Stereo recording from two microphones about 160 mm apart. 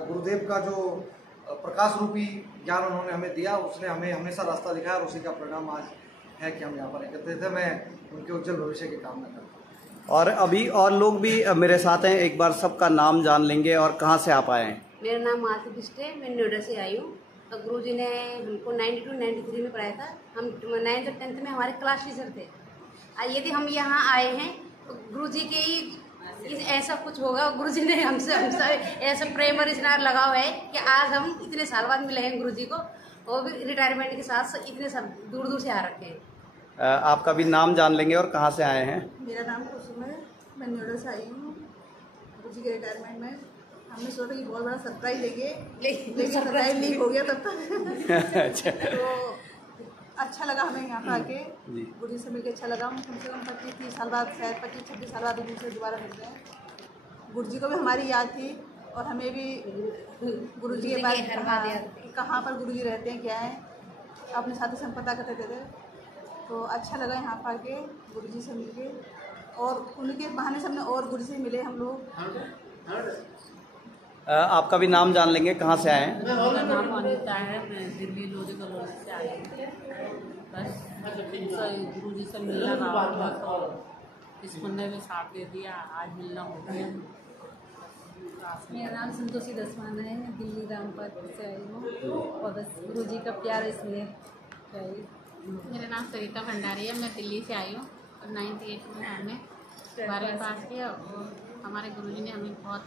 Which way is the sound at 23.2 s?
10° left (ahead or behind).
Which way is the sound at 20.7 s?
10° left (ahead or behind).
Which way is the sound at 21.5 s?
10° left (ahead or behind).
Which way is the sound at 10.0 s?
15° left (ahead or behind).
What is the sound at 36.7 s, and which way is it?
A man's voice, 10° left (ahead or behind).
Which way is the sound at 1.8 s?
5° left (ahead or behind).